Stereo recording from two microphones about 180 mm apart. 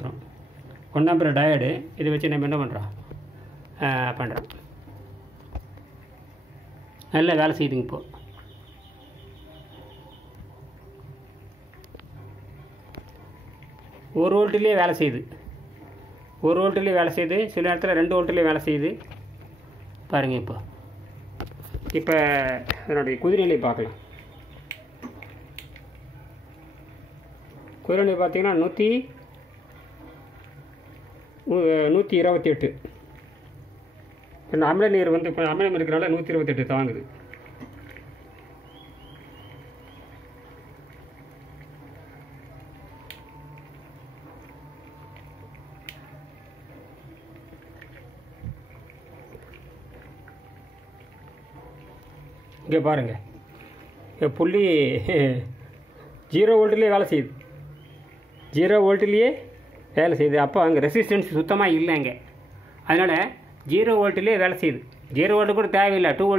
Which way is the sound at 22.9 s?
15° left (ahead or behind).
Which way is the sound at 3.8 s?
35° right (ahead or behind).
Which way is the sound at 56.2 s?
5° left (ahead or behind).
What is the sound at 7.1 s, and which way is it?
Speech, 30° right (ahead or behind).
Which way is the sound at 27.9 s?
30° left (ahead or behind).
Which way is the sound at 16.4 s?
30° right (ahead or behind).